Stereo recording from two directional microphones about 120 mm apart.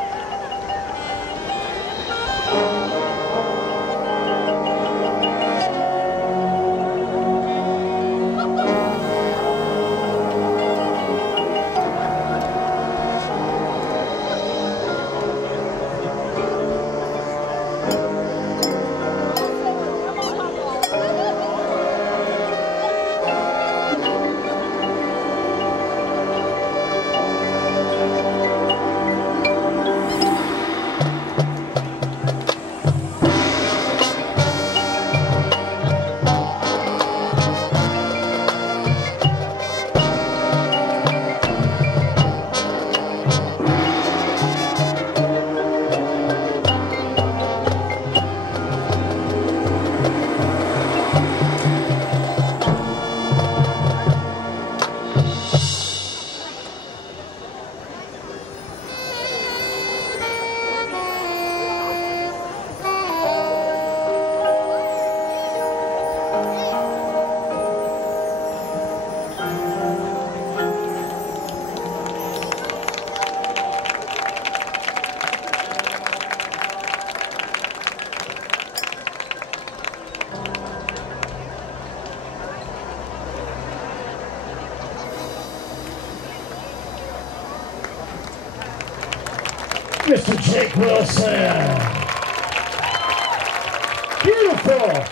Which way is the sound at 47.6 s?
35° left (ahead or behind).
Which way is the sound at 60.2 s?
35° left (ahead or behind).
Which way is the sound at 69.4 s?
25° left (ahead or behind).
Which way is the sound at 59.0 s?
40° left (ahead or behind).